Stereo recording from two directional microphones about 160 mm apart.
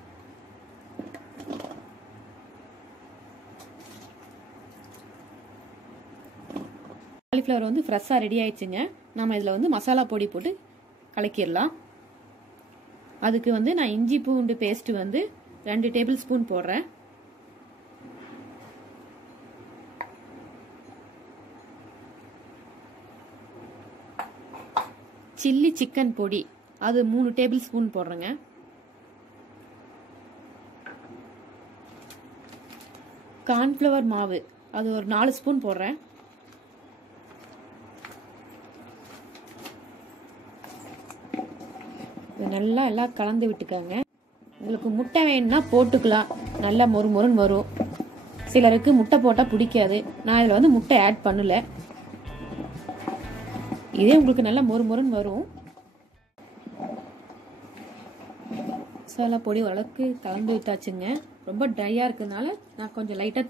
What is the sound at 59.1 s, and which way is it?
Speech, 35° right (ahead or behind).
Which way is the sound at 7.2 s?
40° right (ahead or behind).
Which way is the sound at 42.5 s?
40° right (ahead or behind).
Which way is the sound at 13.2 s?
50° right (ahead or behind).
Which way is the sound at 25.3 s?
50° right (ahead or behind).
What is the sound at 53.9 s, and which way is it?
Speech, 40° right (ahead or behind).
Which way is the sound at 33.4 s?
45° right (ahead or behind).